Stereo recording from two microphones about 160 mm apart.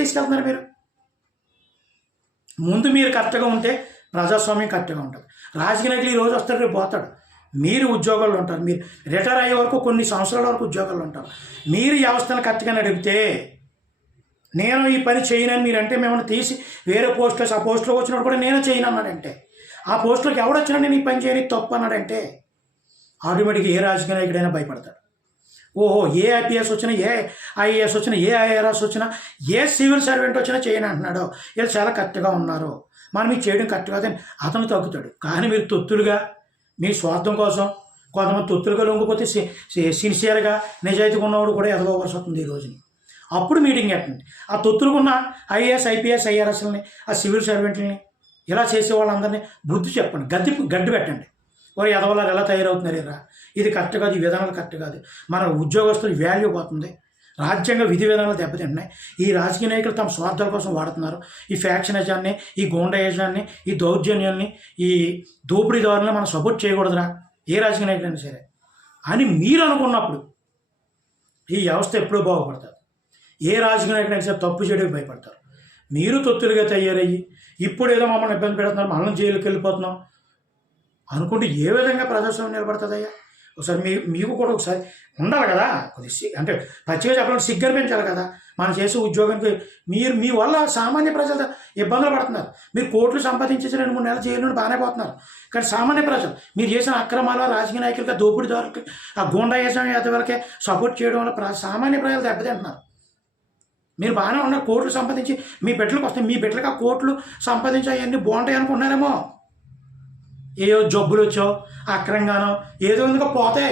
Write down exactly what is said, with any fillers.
తీసుకెళ్తున్నారు మీరు? ముందు మీరు కరెక్ట్గా ఉంటే ప్రజాస్వామ్యం కరెక్ట్గా ఉంటుంది. రాజకీయ నాయకులు ఈ రోజు వస్తాడు, రేపు పోతాడు. మీరు ఉద్యోగాల్లో ఉంటారు, మీరు రిటైర్ అయ్యే వరకు కొన్ని సంవత్సరాల వరకు ఉద్యోగాల్లో ఉంటారు. మీరు వ్యవస్థను కరెక్ట్గా నడిపితే, నేను ఈ పని చేయనని మీరు అంటే మిమ్మల్ని తీసి వేరే పోస్టులో ఆ పోస్టులోకి వచ్చినప్పుడు కూడా నేను చేయను అన్నాడంటే, ఆ పోస్టులోకి ఎవడొచ్చినా నేను ఈ పని చేయని తప్పు అన్నాడంటే ఆటోమేటిక్గా ఏ రాజకీయ నాయకుడైనా భయపడతాడు. ఓహో, ఏ ఐపీఎస్ వచ్చినా, ఏ ఐఏఎస్ వచ్చినా, ఏ ఐఆర్ఎస్ వచ్చినా, ఏ సివిల్ సర్వెంట్ వచ్చినా చేయని అంటున్నాడు. వీళ్ళు చాలా కరెక్ట్గా ఉన్నారు, మనం మీకు చేయడం కరెక్ట్ కాదని అతను తగ్గుతాడు. కానీ మీరు తొత్తులుగా మీ స్వార్థం కోసం కొంతమంది తొత్తులుగా లొంగిపోతే సిన్సియర్గా నిజాయితీగా ఉన్నవాడు కూడా ఎదగవలసి వస్తుంది ఈ రోజుని. అప్పుడు మీటింగ్ పెట్టండి. ఆ తొత్తులుగా ఉన్న ఐఏఎస్ ఐపీఎస్ ఐఆర్ఎస్లని, ఆ సివిల్ సర్వెంట్లని, ఇలా చేసే వాళ్ళందరినీ బుద్ధి చెప్పండి, గడ్డి గడ్డి పెట్టండి. వారు ఎదవలారు ఎలా తయారవుతున్నారు ఇలా, ఇది కరెక్ట్ కాదు, ఈ విధానాలు కరెక్ట్ కాదు, మన ఉద్యోగస్తులు వాల్యూ పోతుంది, రాజ్యాంగ విధి విధానాలు దెబ్బతింటున్నాయి, ఈ రాజకీయ నాయకులు తమ స్వార్థాల కోసం వాడుతున్నారు, ఈ ఫ్యాక్షనిజాన్ని, ఈ గూండాయిజాన్ని, ఈ దౌర్జన్యాన్ని, ఈ దోపిడీదారులను మనం సపోర్ట్ చేయకూడదురా ఏ రాజకీయ నాయకులైనా సరే అని మీరు అనుకున్నప్పుడు ఈ వ్యవస్థ ఎప్పుడూ బాగుపడుతుంది. ఏ రాజకీయ నాయకులైనా సరే తప్పు చేయడానికి భయపడతారు. మీరు తొత్తులుగా తయారయ్యి ఇప్పుడు ఏదో మమ్మల్ని ఇబ్బంది పెడుతున్నారు, మనం జైలుకి వెళ్ళిపోతున్నాం అనుకుంటే ఏ విధంగా ప్రజాస్వామ్యం నిలబడుతుందయ్యా? ఒకసారి మీ మీకు కూడా ఒకసారి ఉండాలి కదా, కొద్ది అంటే పచ్చిగా చెప్పాలంటే సిగ్గర పెంచాలి కదా. మనం చేసే ఉద్యోగానికి మీరు మీ వల్ల సామాన్య ప్రజలు ఇబ్బందులు పడుతున్నారు. మీరు కోట్లు సంపాదించేసి రెండు మూడు నెలలు జైలు నుండి బాగానే పోతున్నారు. కానీ సామాన్య ప్రజలు మీరు చేసిన అక్రమాలు, రాజకీయ నాయకులకి, దోపిడీదారులకి, ఆ గూండాయిజం వాళ్ళకే సపోర్ట్ చేయడం వల్ల సామాన్య ప్రజలు దెబ్బతింటున్నారు. మీరు బాగానే ఉన్నారు, కోట్లు సంపాదించి మీ బిడ్డలకు వస్తాయి, మీ బిడ్డలకు ఆ కోట్లు సంపాదించి అవన్నీ బాగుంటాయి అనుకుంటున్నారేమో. ఏదో జబ్బులు వచ్చో అక్రంగానో ఏదో ఎందుకో పోతాయి.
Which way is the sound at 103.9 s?
10° right (ahead or behind).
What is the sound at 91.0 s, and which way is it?
Speech, 20° right (ahead or behind).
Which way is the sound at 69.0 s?
10° right (ahead or behind).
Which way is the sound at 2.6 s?
15° right (ahead or behind).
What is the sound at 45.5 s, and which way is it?
Speech, 10° right (ahead or behind).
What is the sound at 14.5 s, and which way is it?
Speech, 15° right (ahead or behind).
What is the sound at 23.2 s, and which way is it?
Speech, 15° right (ahead or behind).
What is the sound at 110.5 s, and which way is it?
Speech, 10° right (ahead or behind).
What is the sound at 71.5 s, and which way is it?
Speech, 15° right (ahead or behind).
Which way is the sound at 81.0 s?
15° right (ahead or behind).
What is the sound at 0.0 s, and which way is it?
Speech, 15° right (ahead or behind).